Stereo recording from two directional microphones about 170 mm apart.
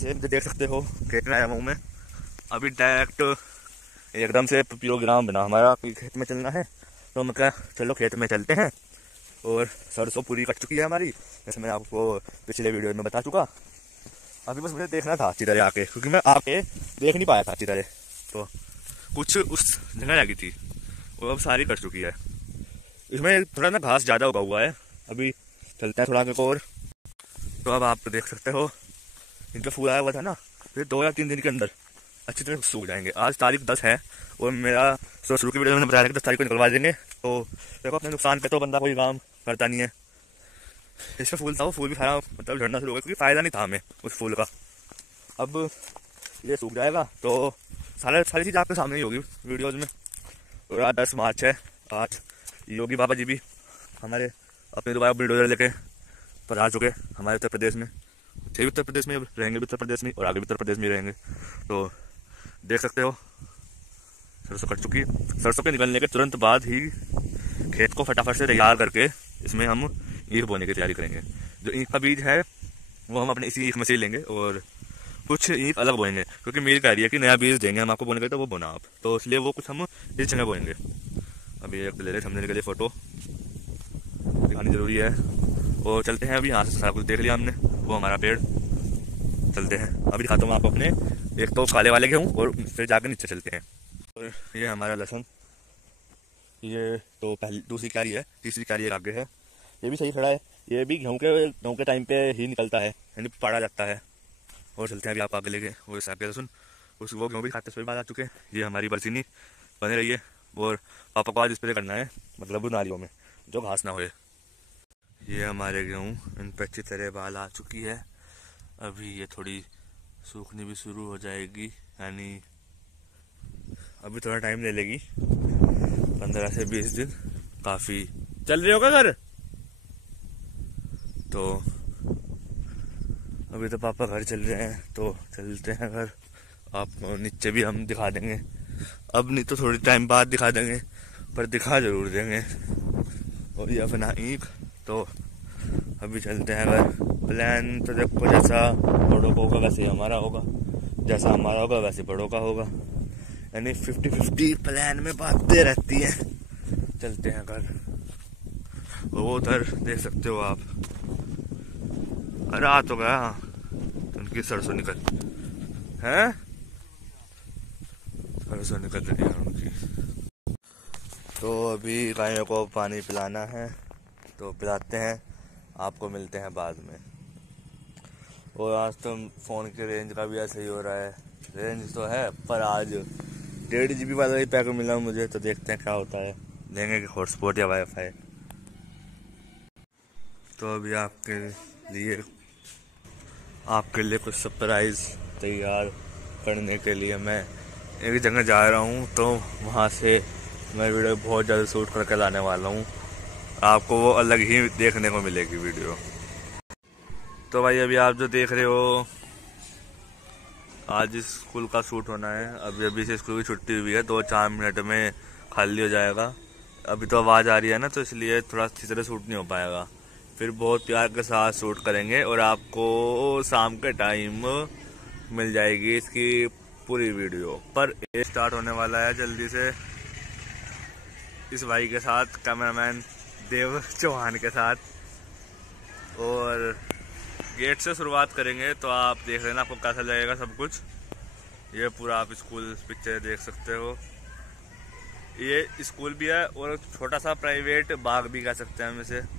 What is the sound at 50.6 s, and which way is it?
Speech, 25° right (ahead or behind).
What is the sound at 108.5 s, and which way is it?
Speech, 5° right (ahead or behind).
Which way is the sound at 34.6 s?
Centre (ahead or behind).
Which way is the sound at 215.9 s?
15° left (ahead or behind).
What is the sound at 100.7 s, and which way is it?
Speech, 50° right (ahead or behind).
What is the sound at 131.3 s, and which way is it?
Speech, 20° left (ahead or behind).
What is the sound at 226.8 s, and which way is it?
Speech, 15° right (ahead or behind).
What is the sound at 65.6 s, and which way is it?
Speech, 35° right (ahead or behind).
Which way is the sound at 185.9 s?
40° right (ahead or behind).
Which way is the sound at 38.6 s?
25° left (ahead or behind).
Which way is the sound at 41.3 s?
15° right (ahead or behind).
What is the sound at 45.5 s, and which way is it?
Speech, 25° right (ahead or behind).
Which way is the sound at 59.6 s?
30° right (ahead or behind).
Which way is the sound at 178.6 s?
40° right (ahead or behind).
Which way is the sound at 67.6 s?
10° right (ahead or behind).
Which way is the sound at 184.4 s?
20° right (ahead or behind).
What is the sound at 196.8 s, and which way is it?
Speech, 30° right (ahead or behind).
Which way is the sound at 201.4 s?
20° right (ahead or behind).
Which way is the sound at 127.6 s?
15° left (ahead or behind).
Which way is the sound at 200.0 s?
45° right (ahead or behind).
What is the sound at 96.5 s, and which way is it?
Speech, 45° right (ahead or behind).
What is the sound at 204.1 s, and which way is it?
Speech, centre (ahead or behind).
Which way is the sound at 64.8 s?
20° right (ahead or behind).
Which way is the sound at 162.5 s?
Centre (ahead or behind).